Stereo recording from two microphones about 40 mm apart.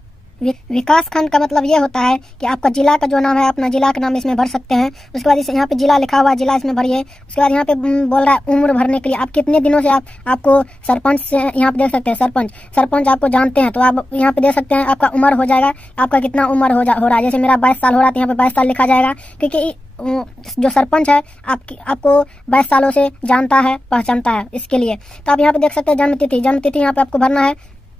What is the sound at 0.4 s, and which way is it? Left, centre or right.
A woman's voice, centre.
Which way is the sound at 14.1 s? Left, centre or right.
Left.